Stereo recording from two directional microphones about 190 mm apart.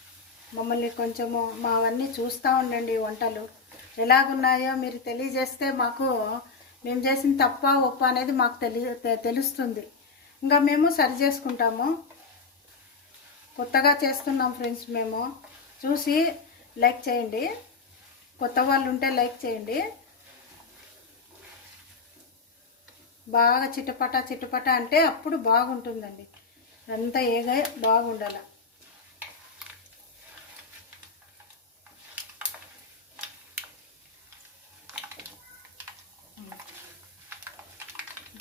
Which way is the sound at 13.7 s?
50° left (ahead or behind).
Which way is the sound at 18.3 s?
50° left (ahead or behind).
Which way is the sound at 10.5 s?
50° left (ahead or behind).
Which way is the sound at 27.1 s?
55° left (ahead or behind).